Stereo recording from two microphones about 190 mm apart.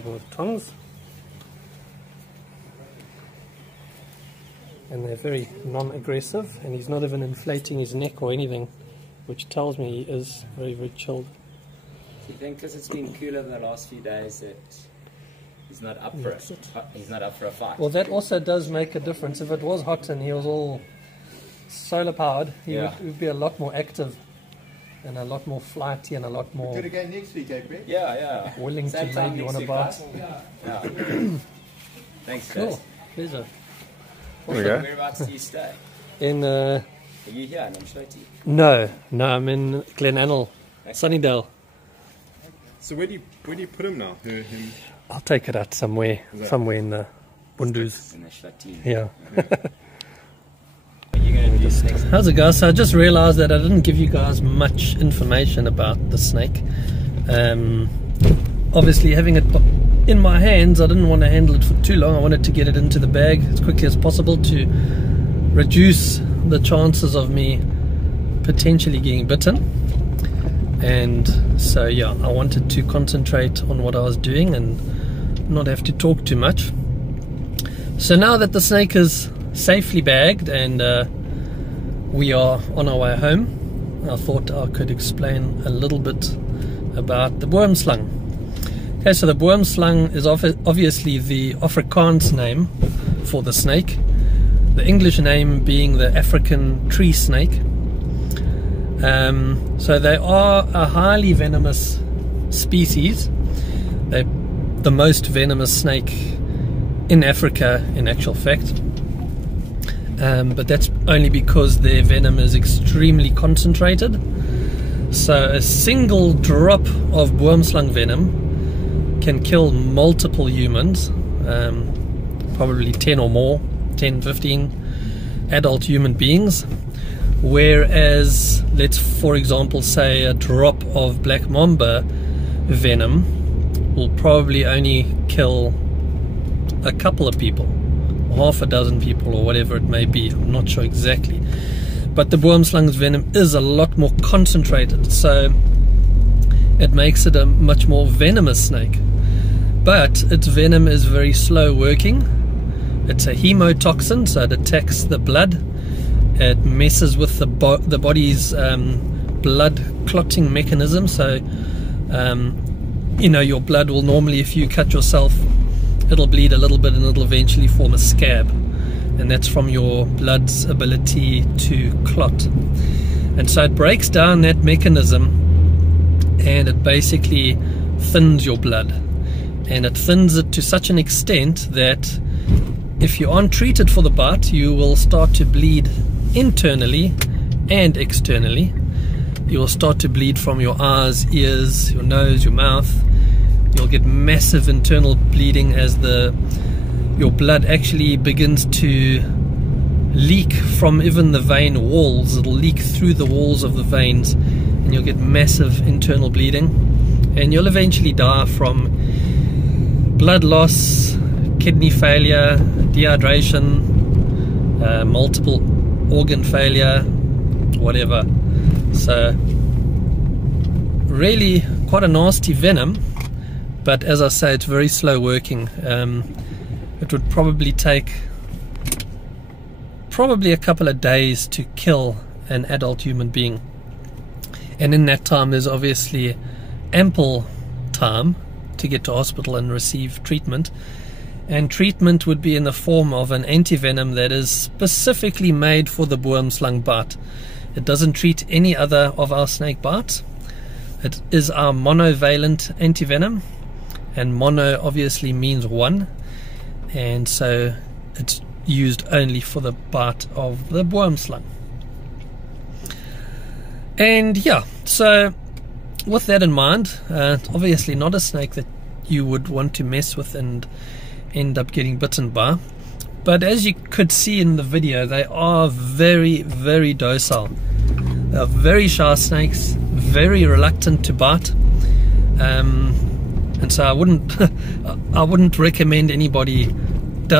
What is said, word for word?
both tongues, and they're very non-aggressive, and he's not even inflating his neck or anything, which tells me he is very, very chilled. Do you think because it's been cooler the last few days that he's not up for it? He's not up for a fight? Well, that also does make a difference. If it was hot and he was all solar powered, he yeah. would, would be a lot more active and a lot more flighty and a lot more. Good again next week, eh, Brett? Yeah, yeah. Willing Same to maybe want to bite. Yeah. yeah. Thanks, guys. Cool. Pleasure. Okay. Whereabouts do you stay? In. Uh, Are you here in Umdloti? No, no, I'm in Glenanel, okay. Sunnydale. So where do you where do you put him now? Her, him? I'll take it out somewhere, somewhere in the Bundus. In the Shlatini. Yeah. Okay. How's it, guys? So I just realized that I didn't give you guys much information about the snake. Um, obviously, having it in my hands, I didn't want to handle it for too long. I wanted to get it into the bag as quickly as possible to reduce the chances of me potentially getting bitten. And so, yeah, I wanted to concentrate on what I was doing and not have to talk too much. So now that the snake is safely bagged and uh, we are on our way home, I thought I could explain a little bit about the boomslang. Okay, so the boomslang is obviously the Afrikaans name for the snake, the English name being the African tree snake. Um, so they are a highly venomous species. They're the most venomous snake in Africa, in actual fact. Um, but that's only because their venom is extremely concentrated. So a single drop of boomslang venom can kill multiple humans, um, probably ten or more, ten, fifteen adult human beings. Whereas, let's for example say a drop of black mamba venom will probably only kill a couple of people, half a dozen people or whatever it may be, I'm not sure exactly. But the boomslang's venom is a lot more concentrated, so it makes it a much more venomous snake. But its venom is very slow working. It's a hemotoxin, so it attacks the blood. It messes with the, bo the body's um, blood clotting mechanism, so um, you know, your blood will normally, if you cut yourself, it'll bleed a little bit and it'll eventually form a scab, and that's from your blood's ability to clot. And so it breaks down that mechanism and it basically thins your blood, and it thins it to such an extent that if you aren't treated for the bite, you will start to bleed internally and externally. You will start to bleed from your eyes, ears, your nose, your mouth. You'll get massive internal bleeding as the your blood actually begins to leak from even the vein walls. It'll leak through the walls of the veins, and you'll get massive internal bleeding, and you'll eventually die from blood loss, kidney failure, dehydration, uh, multiple organ failure, whatever. So really quite a nasty venom, but as I say, it's very slow working. Um, it would probably take probably a couple of days to kill an adult human being, and in that time there's obviously ample time to get to hospital and receive treatment. And treatment would be in the form of an antivenom that is specifically made for the boomslang bite. It doesn't treat any other of our snake bites. It is our monovalent antivenom, and mono obviously means one, and so it's used only for the bite of the boomslang. And yeah, so with that in mind, uh, obviously not a snake that you would want to mess with and end up getting bitten by, but as you could see in the video, they are very, very docile. They are very shy snakes, very reluctant to bite, um, and so I wouldn't I wouldn't recommend anybody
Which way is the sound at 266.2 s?
Centre (ahead or behind).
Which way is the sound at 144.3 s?
5° right (ahead or behind).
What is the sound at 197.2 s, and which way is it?
Speech, centre (ahead or behind).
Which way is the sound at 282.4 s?
Centre (ahead or behind).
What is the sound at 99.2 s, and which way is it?
Speech, centre (ahead or behind).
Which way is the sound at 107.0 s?
5° right (ahead or behind).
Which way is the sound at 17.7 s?
25° left (ahead or behind).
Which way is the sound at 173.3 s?
Centre (ahead or behind).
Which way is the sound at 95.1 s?
90° right.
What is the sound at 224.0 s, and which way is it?
Speech, 5° right (ahead or behind).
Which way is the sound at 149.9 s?
Centre (ahead or behind).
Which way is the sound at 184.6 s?
50° right (ahead or behind).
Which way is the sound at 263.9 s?
Centre (ahead or behind).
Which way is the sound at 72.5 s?
Centre (ahead or behind).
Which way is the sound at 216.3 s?
Centre (ahead or behind).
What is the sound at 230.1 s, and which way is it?
Speech, centre (ahead or behind).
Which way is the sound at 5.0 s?
15° left (ahead or behind).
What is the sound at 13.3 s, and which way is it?
Speech, 60° right (ahead or behind).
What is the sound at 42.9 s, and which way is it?
Speech, 55° right (ahead or behind).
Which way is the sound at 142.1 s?
Centre (ahead or behind).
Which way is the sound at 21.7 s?
15° left (ahead or behind).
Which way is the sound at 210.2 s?
5° left (ahead or behind).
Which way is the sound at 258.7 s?
10° right (ahead or behind).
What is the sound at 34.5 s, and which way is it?
Speech, 5° right (ahead or behind).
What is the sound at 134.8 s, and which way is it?
Speech, 40° right (ahead or behind).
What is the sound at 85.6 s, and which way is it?
Speech, 5° right (ahead or behind).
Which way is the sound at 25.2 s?
20° left (ahead or behind).